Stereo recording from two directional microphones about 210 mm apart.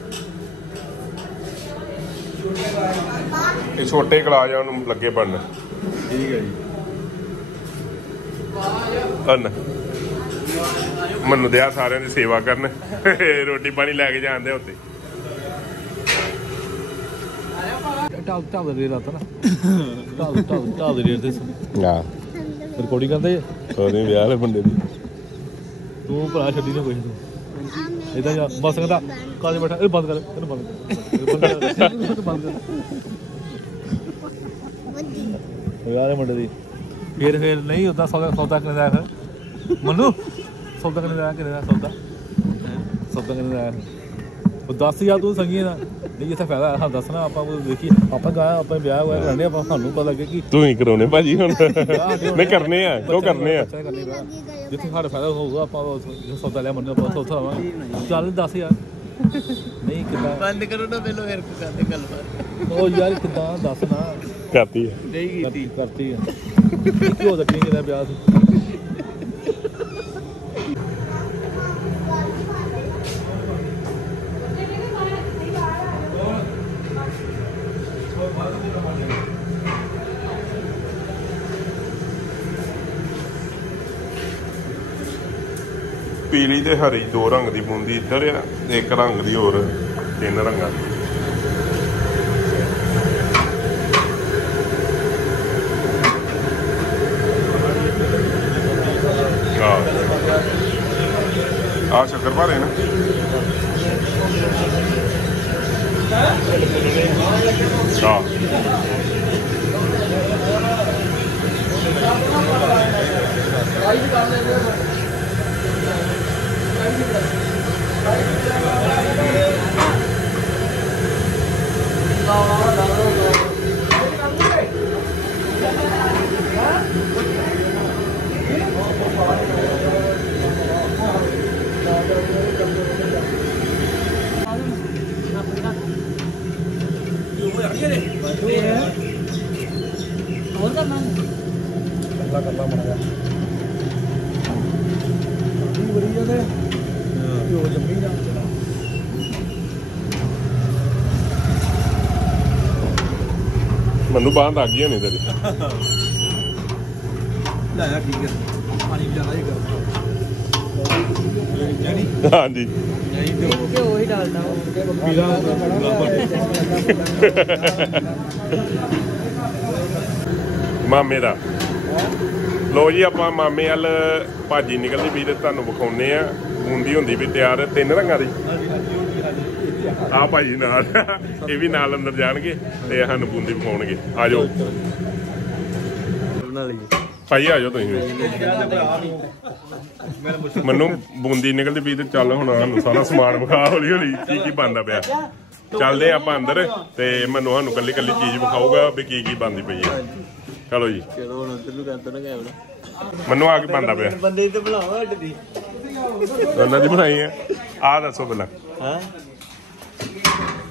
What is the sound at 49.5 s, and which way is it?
Speech, 35° right (ahead or behind).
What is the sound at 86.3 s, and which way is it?
Speech, 15° right (ahead or behind).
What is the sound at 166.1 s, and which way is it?
A man's voice, 10° left (ahead or behind).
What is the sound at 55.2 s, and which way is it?
Speech, 30° right (ahead or behind).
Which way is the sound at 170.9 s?
5° right (ahead or behind).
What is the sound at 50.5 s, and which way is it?
Speech, centre (ahead or behind).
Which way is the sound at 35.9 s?
35° right (ahead or behind).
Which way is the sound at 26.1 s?
Centre (ahead or behind).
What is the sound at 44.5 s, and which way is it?
Basketball bounce, centre (ahead or behind).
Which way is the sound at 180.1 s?
15° left (ahead or behind).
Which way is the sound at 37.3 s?
65° right (ahead or behind).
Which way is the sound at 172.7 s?
5° right (ahead or behind).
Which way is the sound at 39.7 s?
15° left (ahead or behind).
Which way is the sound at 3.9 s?
15° right (ahead or behind).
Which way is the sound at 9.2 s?
5° right (ahead or behind).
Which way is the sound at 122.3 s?
Centre (ahead or behind).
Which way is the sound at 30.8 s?
Centre (ahead or behind).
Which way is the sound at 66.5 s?
Centre (ahead or behind).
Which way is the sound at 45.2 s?
5° left (ahead or behind).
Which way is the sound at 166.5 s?
Centre (ahead or behind).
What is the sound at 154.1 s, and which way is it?
Speech, 5° right (ahead or behind).